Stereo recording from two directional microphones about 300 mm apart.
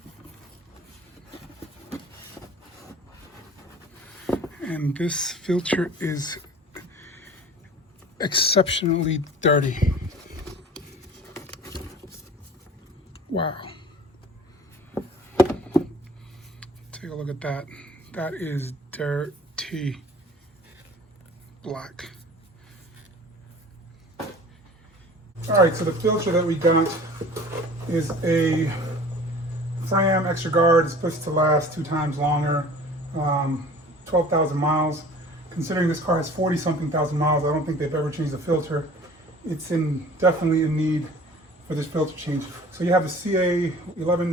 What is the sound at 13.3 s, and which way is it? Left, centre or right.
Speech, centre.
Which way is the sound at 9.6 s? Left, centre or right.
Left.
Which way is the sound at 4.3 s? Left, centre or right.
Centre.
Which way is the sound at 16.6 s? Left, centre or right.
Centre.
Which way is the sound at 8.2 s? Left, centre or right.
Centre.